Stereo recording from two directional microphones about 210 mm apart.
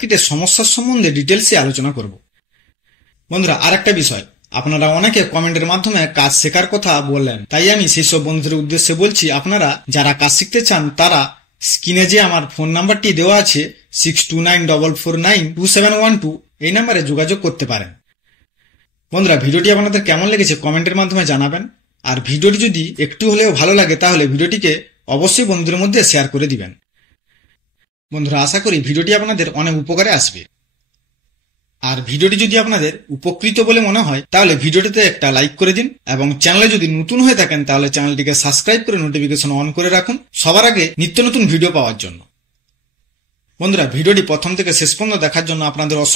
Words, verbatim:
সার্কিটের সমস্যার সম্বন্ধে ডিটেলসে আলোচনা করব। বন্ধুরা, আর একটা বিষয়, আপনারা অনেকে কমেন্টের মাধ্যমে কাজ শেখার কথা বললেন, তাই আমি সেই সব বন্ধুদের উদ্দেশ্যে বলছি, আপনারা যারা কাজ শিখতে চান তারা স্ক্রিনে যে আমার ফোন নাম্বারটি দেওয়া আছে six two nine double four nine two seven one two এই নাম্বারে যোগাযোগ করতে পারেন। বন্ধুরা, ভিডিওটি আপনাদের কেমন লেগেছে কমেন্টের মাধ্যমে জানাবেন, আর ভিডিওটি যদি একটু হলেও ভালো লাগে তাহলে ভিডিওটিকে অবশ্যই বন্ধুদের মধ্যে শেয়ার করে দিবেন। বন্ধুরা, আশা করি ভিডিওটি আপনাদের অনেক উপকারে আসবে, আর ভিডিওটি যদি আপনাদের উপকৃত বলে মনে হয় তাহলে ভিডিওটিতে একটা লাইক করে দিন, এবং চ্যানেলে যদি নতুন হয়ে থাকেন তাহলে চ্যানেলটিকে সাবস্ক্রাইব করে নোটিফিকেশন অন করে রাখুন সবার আগে নিত্য নতুন ভিডিও পাওয়ার জন্য। বন্ধুরা, ভিডিওটি প্রথম থেকে শেষ পর্যন্ত দেখার জন্য আপনাদের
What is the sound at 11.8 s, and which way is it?
Speech, 30° left (ahead or behind).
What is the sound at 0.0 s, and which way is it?
Speech, 30° left (ahead or behind).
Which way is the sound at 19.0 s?
35° left (ahead or behind).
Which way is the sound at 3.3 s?
35° left (ahead or behind).